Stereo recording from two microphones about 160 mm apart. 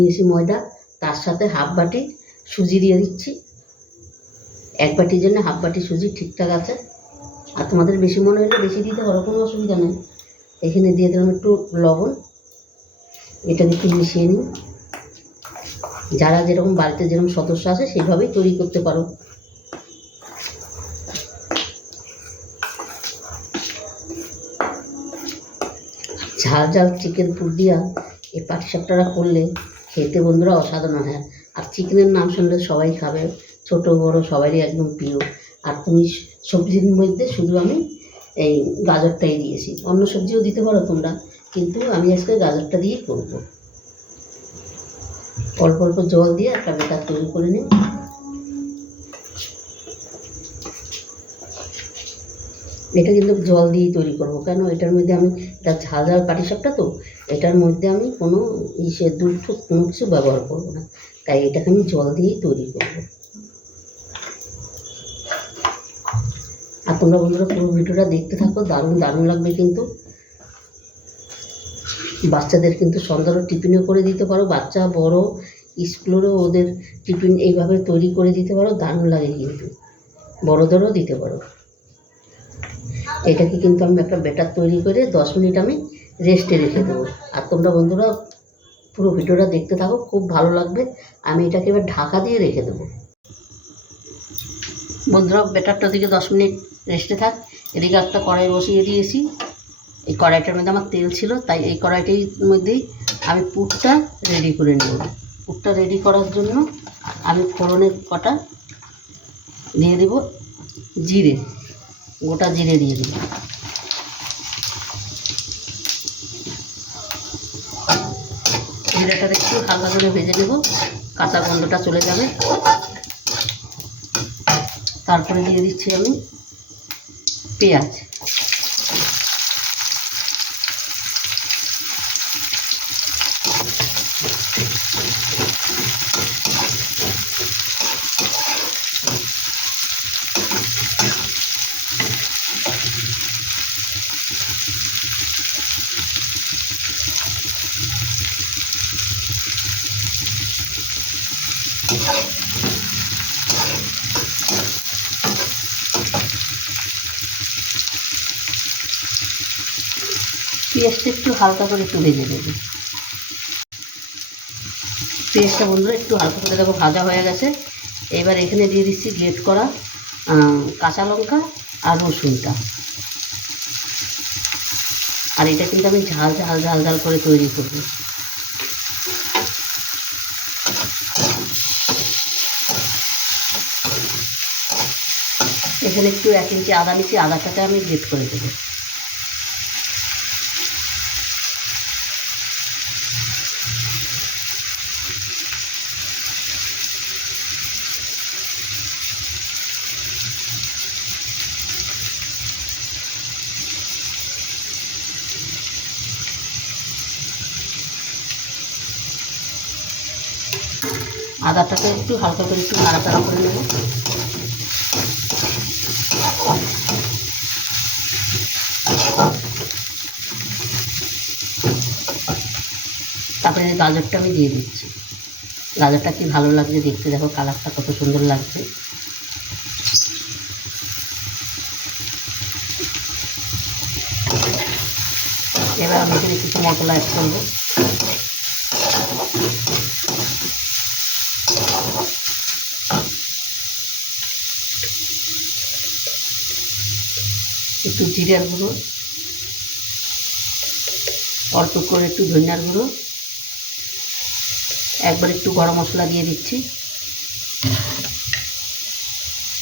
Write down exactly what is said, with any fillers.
নিয়েছি ময়দা, তার সাথে হাফ বাটি সুজি দিয়ে দিচ্ছি। এক বাটির জন্য হাফ বাটি সুজি ঠিকঠাক আছে, আর তোমাদের বেশি মনে হলে বেশি দিতে হবে, কোনো অসুবিধা নেই। এখানে দিয়ে দিলাম একটু লবণ, এটাকে একটু মিশিয়ে নিই। যারা যেরকম বাড়িতে যেরকম সদস্য আছে সেইভাবেই তৈরি করতে পারো। ঝাল ঝাল চিকেন পুর দিয়া এই পাটিসাপটাটা করলে খেতে বন্ধুরা অসাধারণ হয়। আর চিকেনের নাম শুনলে সবাই খাবে, ছোট বড় সবারই একদম প্রিয়। আর তুমি সবজির মধ্যে শুধু আমি এই গাজরটাই দিয়েছি, অন্য সবজিও দিতে পারো তোমরা, কিন্তু আমি আজকে গাজরটা দিয়ে করবো। অল্প অল্প জল দিয়ে একটা ব্যাটার তৈরি করে নিই। এটা কিন্তু জল দিয়েই তৈরি করবো, কেন এটার মধ্যে আমি এটা ঝাল ঝাল পাটিসাপটা তো, এটার মধ্যে আমি কোনো ইসে দুধ টুধ কোনো কিছু ব্যবহার করবো না, তাই এটাকে আমি জল দিয়েই তৈরি করবো। আর তোমরা বন্ধুরা পুরো ভিডিওটা দেখতে থাকো, দারুণ দারুণ লাগবে কিন্তু। বাচ্চাদের কিন্তু সন্ধ্যারও টিফিনও করে দিতে পারো, বাচ্চা বড় স্কুলেরও ওদের টিফিন এইভাবে তৈরি করে দিতে পারো, দারুণ লাগে কিন্তু। বড়দেরও দিতে পারো। এটাকে কিন্তু আমি একটা ব্যাটার তৈরি করে দশ মিনিট আমি রেস্টে রেখে দেবো। আর তোমরা বন্ধুরা পুরো ভিডিওটা দেখতে থাকো, খুব ভালো লাগবে। আমি এটাকে এবার ঢাকা দিয়ে রেখে দেবো। বন্ধুরা ব্যাটারটা দিকে দশ মিনিট রেস্টে থাক। এদিকে একটা কড়াই বসিয়ে দিয়েছি, এই কড়াইটার মধ্যে আমার তেল ছিল, তাই এই কড়াইটির মধ্যেই আমি পুরটা রেডি করে নেব। পুরটা রেডি করার জন্য আমি ফোড়নে কটা দিয়ে দেব জিরে, গোটা জিরে দিয়ে দেব। জিরেটা একটু হালকা করে ভেজে নেব, কাঁচা গন্ধটা চলে যাবে। তারপরে দিয়ে দিচ্ছি আমি পেঁয়াজ। পেঁয়াজটা একটু হালকা করে একটু ভেজে দেবে। পেঁয়াজটা বন্ধুরা একটু হালকা করে দেখো ভাজা হয়ে গেছে। এবার এখানে দিয়ে দিচ্ছি গ্রেট করা কাঁচা লঙ্কা আর রসুনটা। আর এটা কিন্তু আমি ঝাল ঝাল ঝাল ঝাল করে তৈরি করব। এখানে একটু এক ইঞ্চি আদা নিচ্ছি, আদাটাকে আমি গ্রেট করে দেবো। আদাটাকে একটু হালকা করে একটু নাড়াচাড়া করে নেব। তারপরে গাজরটা আমি দিয়ে দিচ্ছি। গাজরটা কি ভালো লাগছে দেখতে, দেখো কালারটা কত সুন্দর লাগছে। এবার আমি এখানে কিছু মশলা অ্যাড করবো। একটু জিরার গুঁড়ো, অল্প করে একটু ধনিয়ার গুঁড়ো, একবার একটু গরম মশলা দিয়ে দিচ্ছি।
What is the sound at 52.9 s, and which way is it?
Speech, 70° left (ahead or behind).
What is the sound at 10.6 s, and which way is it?
Speech, 60° left (ahead or behind).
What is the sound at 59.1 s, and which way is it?
Speech, 65° left (ahead or behind).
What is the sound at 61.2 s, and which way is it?
Speech, 65° left (ahead or behind).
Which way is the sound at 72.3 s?
65° left (ahead or behind).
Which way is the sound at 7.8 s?
75° left (ahead or behind).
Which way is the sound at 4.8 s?
65° left (ahead or behind).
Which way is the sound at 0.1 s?
70° left (ahead or behind).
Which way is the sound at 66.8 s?
70° left (ahead or behind).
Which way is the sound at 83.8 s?
65° left (ahead or behind).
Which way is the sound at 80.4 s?
65° left (ahead or behind).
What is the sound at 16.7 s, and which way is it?
Speech, 70° left (ahead or behind).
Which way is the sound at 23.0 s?
15° left (ahead or behind).